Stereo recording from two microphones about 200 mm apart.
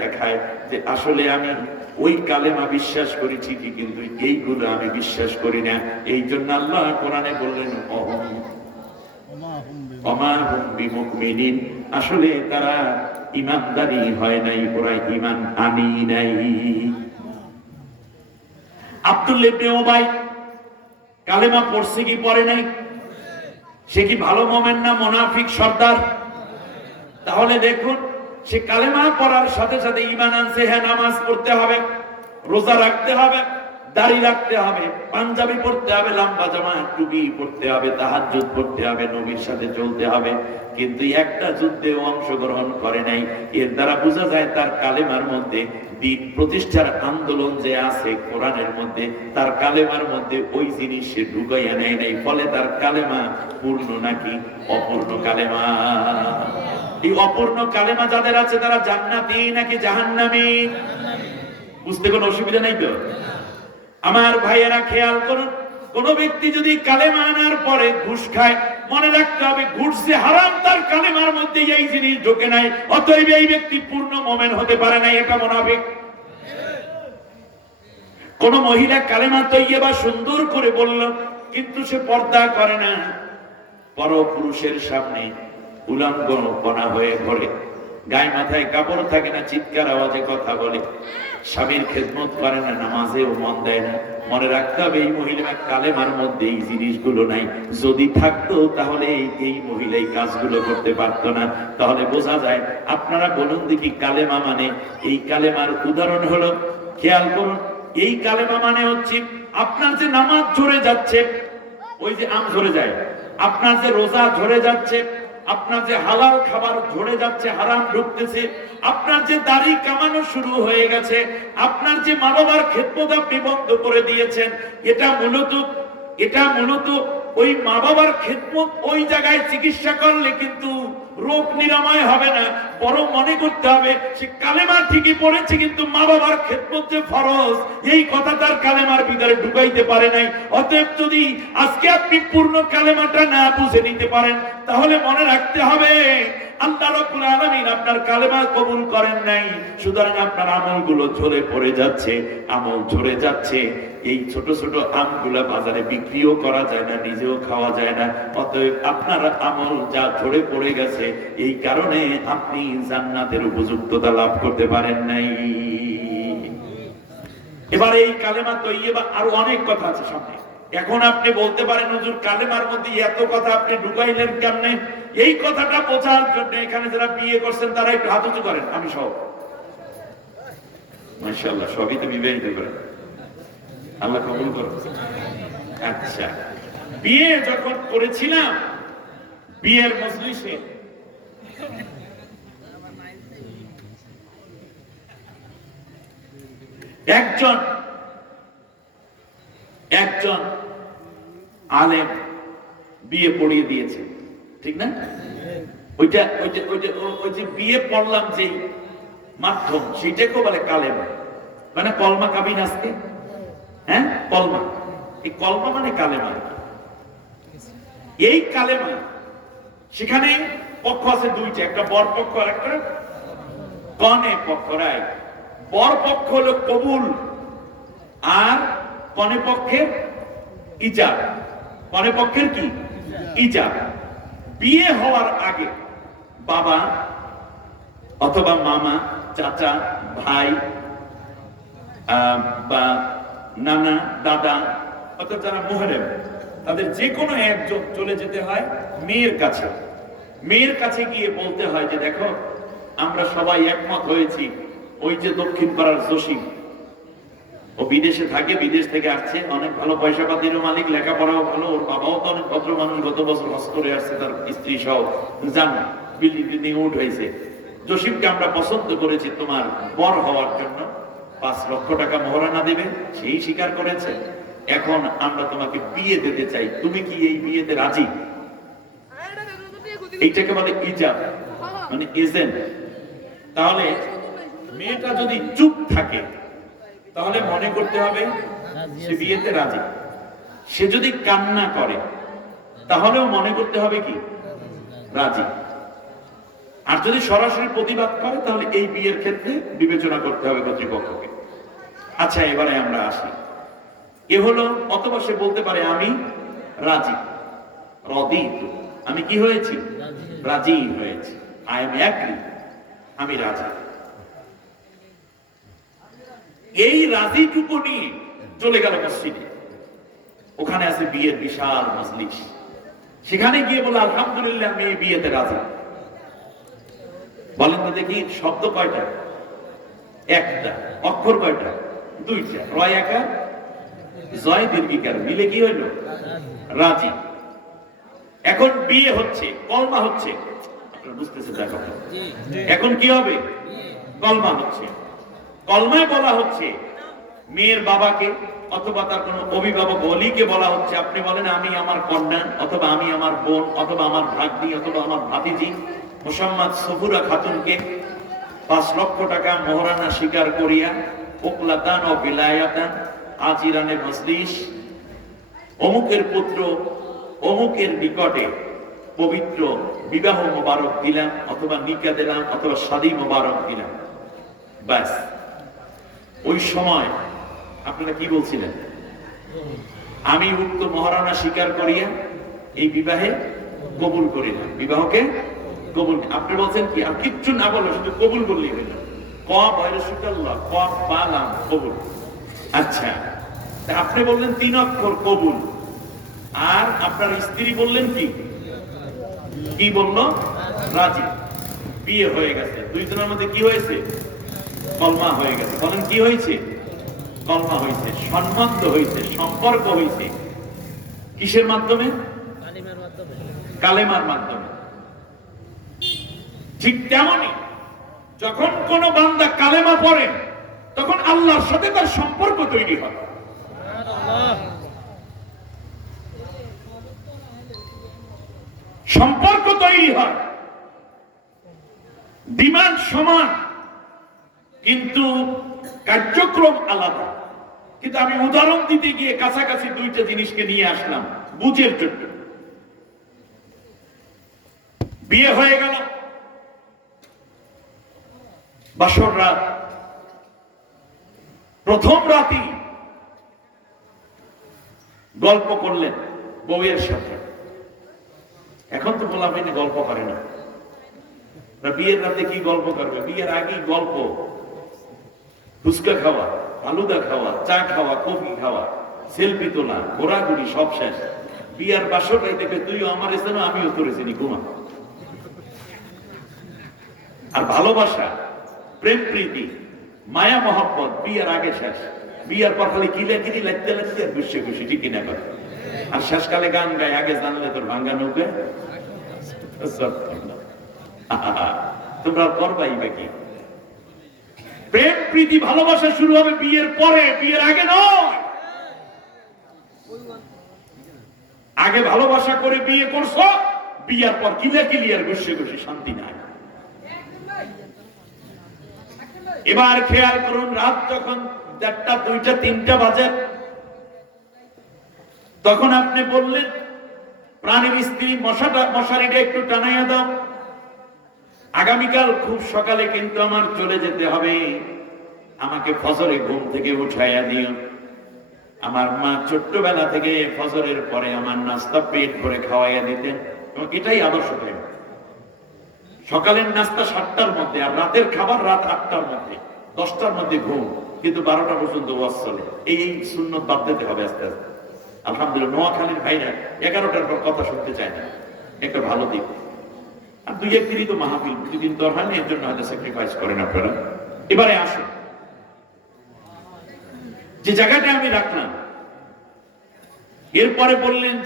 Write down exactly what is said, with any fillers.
দেখায় যে আসলে আমি ওই কালেমা বিশ্বাস করি ঠিকই, কিন্তু এইগুলো আমি বিশ্বাস করি না। এই জন্য আল্লাহ কোরআনে বললেন ওমা হুম বিমুমিনিন, আসলে তারা ঈমানদারি হয় নাই, ওরা ঈমান আনি নাই। আব্দুল্লাহ ইবনে উবাই কালেমা পড়ছে কি পড়ে নাই? সে কি ভালো মুমিন না মুনাফিক সর্দার? তাহলে দেখুন, সে কালেমা পড়ার সাথে সাথে ঈমান আনছে। হ্যাঁ, নামাজ পড়তে হবে, রোজা রাখতে হবে, দাড়ি রাখতে হবে, পাঞ্জাবি পড়তে হবে, লম্বা জামা টুপি পড়তে হবে, তাহাজ্জুদ পড়তে হবে, নবীর সাথে চলতে হবে, কিন্তু একটা যুদ্ধে অংশগ্রহণ করে নাই। এর দ্বারা বোঝা যায় তার কালেমার মধ্যে দিন প্রতিষ্ঠার আন্দোলন যে আছে কোরআনের মধ্যে, তার কালেমার মধ্যে ওই জিনিস সে ঢুকাইয়া নেয় নাই। ফলে তার কালেমা পূর্ণ নাকি অপূর্ণ কালেমা? এই অপূর্ণ কালেমা যাদের আছে তারা জান্নাতি নাকি জাহান্নামী? বুঝতে কোনো অসুবিধা নাই তো? আমার ভাইয়েরা খেয়াল করুন, কোন ব্যক্তি যদি কালেমা আনার পরে ঘুষ খায়, মনে রাখতে হবে ঘুষ যে হারাম, তার কালেমার মধ্যে এই জিনিস ঢোকে নাই, অতএব এই ব্যক্তি পূর্ণ মুমিন হতে পারে না, এটা মুনাফিক। কোন মহিলা কালেমা তৈয়বা সুন্দর করে বলল, কিন্তু সে পর্দা করে না, পরপুরুষের সামনে উলঙ্গপনা হয়ে ঘরে, গায়ে মাথায় কাপড় থাকে না, চিৎকার আওয়াজে কথা বলে, স্বামীর খেদমত করে না, নামাজেও মন দেয় না, মনে রাখতে হবে এই মহিলার কালেমার মধ্যে এই জিনিসগুলো নাই। যদি থাকতো তাহলে এই মহিলা এই কাজগুলো করতে পারতো না। তাহলে বোঝা যায়, আপনারা বলুন দেখি, কালেমা মানে, এই কালেমার উদাহরণ হলো, খেয়াল করুন, এই কালেমা মানে হচ্ছে আপনার যে নামাজ ঝরে যাচ্ছে, ওই যে আম ঝরে যায়, আপনার যে রোজা ঝরে যাচ্ছে, আপনার যে হালাল খাবার ঝরে যাচ্ছে, হারাম ঢুকতেছে, আপনার যে দাড়ি কামানো শুরু হয়ে গেছে, আপনার যে মা বাবার খেদমত আপনি বন্ধ করে দিয়েছেন, এটা মূলত এটা মূলত ওই মা বাবার খেদমত ওই জায়গায় চিকিৎসা করলে কিন্তু রোগ নিরাময় হবে না, বরং মনে করতে হবে সে কালেমা ঠিকই পড়েছে, কিন্তু মা বাবার খেদমত যে ফরজ, এই কথা তার কালেমার ভিতরে ঢুকাইতে পারে নাই। অতএব যদি আজকে আপনি পূর্ণ কালেমাটা না বুঝে নিতে পারেন, তাহলে মনে রাখতে হবে আল্লাহ রাব্বুল আলামিন আপনার কালেমা কবুল করেন নাই। সুতরাং আপনার আমলগুলো ঝরে পড়ে যাচ্ছে, আমল ঝরে যাচ্ছে। এই ছোট ছোট আমগুলা বাজারে বিক্রিও করা যায় না, নিজেও খাওয়া যায় না। অতএব আপনার আমল যা ঝরে পড়ে গেছে, এই কারণে আপনি জান্নাতের উপযুক্ততা লাভ করতে পারেন নাই। এবার এই কালেমা তৈয়বা আরো অনেক কথা আছে সামনে। এখন আপনি বলতে পারেন, হুজুর কালেমার মধ্যে এত কথা আপনি ঢুকাইলেন কেমনে? এই কথাটা বোঝার জন্য এখানে যারা বিয়ে করছেন তারা একটু হাত উঁচু করেন। আমি সব, মাশাআল্লাহ, সবই তো বিবাহিত করেন, আল্লাহ কবুল করুন। আচ্ছা, বিয়ে যখন করেছিলাম, বিয়ের মজলিসে একজন একজন আলেম বিয়ে পড়িয়ে দিয়েছে, ঠিক না? ওইটা ওইটা ওইটা ওই যে বিয়ে পড়লাম যে মাধ্যম, সেটাকেও বলে কালেমা, মানে কলমা কাবিন আজকে, হ্যাঁ কলমা, এই কলমা মানে কালেমা। এই কালেমা সেখানে পক্ষ আছে দুইটা, একটা বর পক্ষ আর একটা কনে পক্ষ। রায় বর পক্ষ হলো কবুল আর কনে পক্ষের ইজাব। কনে পক্ষের কি? ইজাব। বিয়ে হওয়ার আগে বাবা অথবা মামা, চাচা, ভাই বা নানা, দাদা, অথবা যারা মুহররম, তাদের যে কোনো একজন চলে যেতে হয় মেয়ের কাছে। মেয়ের কাছে গিয়ে বলতে হয় যে দেখো, আমরা সবাই একমত হয়েছি, ওই যে দক্ষিণ পাড়ার জসিম, ও বিদেশে থাকে, বিদেশ থেকে আসছে, অনেক ভালো পয়সা পাতির মালিক, লেখাপড়াও ভালো, ওর বাবাও তো অনেক ভদ্র মানুষ, গত বছর হজ করে আসছে, তার স্ত্রী সহ জানো, বিল্ডিং বিল্ডিং উঠ হয়েছে। জসিমকে আমরা পছন্দ করেছি তোমার বর হওয়ার জন্য, পাঁচ লক্ষ টাকা মোহরানা দেবে, সেই স্বীকার করেছে। এখন আমরা তোমাকে বিয়ে দিতে চাই, তুমি কি এই বিয়েতে রাজি? এইটাকে বলে ইজাব, মানে এজেন্ট। তাহলে মেয়েটা যদি চুপ থাকে তাহলে মনে করতে হবে সে বিয়েতে রাজি। সে যদি কান্না করে তাহলেও মনে করতে হবে কি রাজি। আর যদি সরাসরি প্রতিবাদ করে তাহলে এই বিয়ের ক্ষেত্রে বিবেচনা করতে হবে কর্তৃপক্ষকে। আচ্ছা, এবারে আমরা আসি। এ হলো, অথবা সে বলতে পারে আমি রাজি, রদিতু, আমি কি হয়েছি? রাজি হয়েছি। আই এম এগ্রি, আমি রাজি। এই রাজিটুকু নিয়ে চলে গেল মসজিদে। ওখানে আছে বিয়ের বিশাল মজলিস। সেখানে গিয়ে বলে আলহামদুলিল্লাহ আমি এই বিয়েতে রাজি। বলেন তো দেখি, শব্দ কয়টা? একটা। অক্ষর কয়টা? দুইটা। রয় একা, জয় দীর্ঘিকার, মিলে কি হইল? রাজি। এখন বিয়ে হচ্ছে, কলমা হচ্ছে। আপনারা বুঝতেছেন যা কথা। এখন কি হবে? কলমা হচ্ছে। কলমায় বলা হচ্ছে মেয়ের বাবাকে অথবা তার কোন অভিভাবক ওলিকে বলা হচ্ছে, আপনি বলেন আমি আমার কন্যা অথবা আমি আমার বোন অথবা আমার ভাগ্নি অথবা আমার ভাতিজি মোসাম্মদ সফুরা খাতুনকে পাঁচ লক্ষ টাকা মোহরানা স্বীকার করিয়া ওকলাতান ও বিলায়াতান আজ ইরানের মজলিস অমুকের পুত্র অমুকের নিকটে পবিত্র বিবাহ মোবারক দিলাম অথবা নিকা দিলাম অথবা শাদী মোবারক দিলাম। ব্যাস, ওই সময় আপনারা কি বলছিলেন? আমি উক্ত মহারানা স্বীকার করিয়া এই বিবাহে কবুল করিলাম, বিবাহকে কবুল। আপনি বলছেন কি? আর কিচ্ছু না বললো, শুধু কবুল বললেই হইল। কবুল। আচ্ছা, আপনি বললেন তিন অক্ষর কবুল, আর আপনার স্ত্রী বললেন কি? কি বললো? রাজি। বিয়ে হয়ে গেছে। দুইজনের মধ্যে কি হয়েছে? কলমা হয়ে গেছে। বলেন কি হয়েছে? কলমা হয়েছে, সম্বন্ধ হয়েছে, সম্পর্ক হয়েছে। কিসের মাধ্যমে? কালেমার মাধ্যমে। ঠিক তেমনি যখন কোন বান্দা কালেমা পড়ে তখন আল্লাহর সাথে তার সম্পর্ক তৈরি হয়। সম্পর্ক তৈরি হয়, ডিমান্ড সমান কিন্তু কার্যক্রম আলাদা। কিন্তু আমি উদাহরণ দিতে গিয়ে কাছাকাছি দুইটা জিনিসকে নিয়ে আসলাম বুঝের জন্য। বিয়ে হয়ে গেল, বাসর রাত, প্রথম রাতেই গল্প করলেন বউয়ের সাথে। এখন তো বলা হয়নি গল্প করে না, বিয়ের রাতে কি গল্প করবে? বিয়ের আগেই গল্প, ফুচকা খাওয়া, আলুদা খাওয়া, চা খাওয়া, কফি খাওয়া, সেলফি তোলা, ঘোরাঘুরি, সব শেষ। বিয়ার বাসরটাই দেখে তুইও আমার এসে না, আমিও তোর এসে নি, ঘুমা। আর ভালোবাসা, প্রেম প্রীতি, মায়া মহব্বত বিয়ার আগে শেষ। বিয়ার পর খালি কিলাকিরি লাগতে লাগতে খুশি খুশি, ঠিক কিনা করে। আর শেষকালে গান গায়, আগে জানলে তোর ভাঙ্গা নৌকে। তোমরা করবাই বাকি। প্রেম প্রীতি ভালোবাসা শুরু হবে বিয়ের পরে, বিয়ের আগে নয়। আগে ভালোবাসা করে বিয়ে করছো, বিয়ের পর কিলাকিলি আর গুছিয়ে গুছিয়ে শান্তি নাই। এবার খেয়াল করুন, রাত যখন চারটা, দুইটা, তিনটা বাজে, তখন আপনি বললেন প্রাণীর স্ত্রী মশাটা মশারিটা একটু টানাইয়া দাও, আগামীকাল খুব সকালে কিন্তু আমার চলে যেতে হবে, আমাকে ফজরে ঘুম থেকে উঠাইয়া দিও। আমার মা ছোট্টবেলা থেকে ফজরের পরে আমার নাস্তা পেট ভরে খাওয়াইয়া দিতেন, এটাই আদর্শ প্রেম। সকালের নাস্তা সাতটার মধ্যে, আর রাতের খাবার রাত আটটার মধ্যে, দশটার মধ্যে ঘুম, কিন্তু বারোটা পর্যন্ত ওয়াজ চলে। এই সুন্নত বাদ দিতে হবে আস্তে আস্তে। আলহামদুলিল্লাহ নোয়াখালীর ভাইরা এগারোটার পর কথা শুনতে চায় না, একটা ভালো দিক। আর দুই একদিনই তো মাহফিল, দুদিন তো হয় না, এর জন্য হয়তো স্যাক্রিফাইস করেন আপনারা। এবারে আসুন, যে জায়গাটা আমি রাখলাম, এরপরে বললেন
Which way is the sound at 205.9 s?
15° right (ahead or behind).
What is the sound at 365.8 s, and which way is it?
A man's voice, 15° right (ahead or behind).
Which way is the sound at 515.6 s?
15° right (ahead or behind).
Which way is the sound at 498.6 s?
55° right (ahead or behind).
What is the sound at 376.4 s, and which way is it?
A man's voice, 15° right (ahead or behind).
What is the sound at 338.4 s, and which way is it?
A man's voice, 15° right (ahead or behind).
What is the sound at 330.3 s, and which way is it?
A man's voice, 15° right (ahead or behind).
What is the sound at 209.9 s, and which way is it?
A man's voice, 15° right (ahead or behind).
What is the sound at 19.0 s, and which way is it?
A man's voice, 15° right (ahead or behind).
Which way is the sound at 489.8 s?
15° right (ahead or behind).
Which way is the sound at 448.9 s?
15° right (ahead or behind).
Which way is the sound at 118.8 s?
15° right (ahead or behind).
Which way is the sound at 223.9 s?
15° right (ahead or behind).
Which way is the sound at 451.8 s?
15° right (ahead or behind).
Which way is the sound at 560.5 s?
15° right (ahead or behind).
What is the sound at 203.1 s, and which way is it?
A man's voice, 15° right (ahead or behind).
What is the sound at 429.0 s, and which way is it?
A man's voice, 15° right (ahead or behind).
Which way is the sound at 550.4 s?
15° right (ahead or behind).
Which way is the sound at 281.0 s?
15° right (ahead or behind).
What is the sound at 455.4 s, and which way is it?
A man's voice, 15° right (ahead or behind).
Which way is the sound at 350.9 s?
15° right (ahead or behind).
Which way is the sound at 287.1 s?
10° right (ahead or behind).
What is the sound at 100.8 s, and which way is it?
A man's voice, 15° right (ahead or behind).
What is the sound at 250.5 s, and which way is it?
A man's voice, 15° right (ahead or behind).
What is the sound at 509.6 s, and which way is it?
A man's voice, 15° right (ahead or behind).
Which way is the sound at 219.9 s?
15° right (ahead or behind).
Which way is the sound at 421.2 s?
15° right (ahead or behind).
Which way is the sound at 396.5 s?
15° right (ahead or behind).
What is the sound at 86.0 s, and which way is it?
A man's voice, 15° right (ahead or behind).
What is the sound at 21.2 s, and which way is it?
A man's voice, 15° right (ahead or behind).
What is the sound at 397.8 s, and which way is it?
Speech, 15° right (ahead or behind).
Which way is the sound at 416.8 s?
15° right (ahead or behind).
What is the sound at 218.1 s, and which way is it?
A man's voice, 15° right (ahead or behind).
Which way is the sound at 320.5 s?
15° right (ahead or behind).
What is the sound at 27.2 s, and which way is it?
A man's voice, 15° right (ahead or behind).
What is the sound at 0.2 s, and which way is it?
A man's voice, 15° right (ahead or behind).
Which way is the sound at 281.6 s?
10° left (ahead or behind).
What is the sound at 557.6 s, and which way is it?
A man's voice, 15° right (ahead or behind).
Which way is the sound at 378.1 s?
15° right (ahead or behind).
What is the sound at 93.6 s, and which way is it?
A man's voice, 15° right (ahead or behind).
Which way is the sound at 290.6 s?
15° right (ahead or behind).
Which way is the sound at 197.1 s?
15° right (ahead or behind).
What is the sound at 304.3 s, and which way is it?
A man's voice, 15° right (ahead or behind).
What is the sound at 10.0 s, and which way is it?
A man's voice, 15° right (ahead or behind).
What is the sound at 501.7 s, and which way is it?
A man's voice, 15° right (ahead or behind).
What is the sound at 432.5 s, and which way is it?
A man's voice, 15° right (ahead or behind).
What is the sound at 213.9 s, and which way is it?
A man's voice, 10° right (ahead or behind).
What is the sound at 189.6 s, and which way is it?
A man's voice, 15° right (ahead or behind).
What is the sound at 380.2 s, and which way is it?
A man's voice, 15° right (ahead or behind).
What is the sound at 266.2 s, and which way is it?
A man's voice, 15° right (ahead or behind).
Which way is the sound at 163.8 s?
15° right (ahead or behind).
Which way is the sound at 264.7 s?
15° right (ahead or behind).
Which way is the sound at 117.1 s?
15° right (ahead or behind).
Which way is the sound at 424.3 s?
65° left (ahead or behind).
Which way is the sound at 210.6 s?
15° right (ahead or behind).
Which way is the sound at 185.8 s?
15° right (ahead or behind).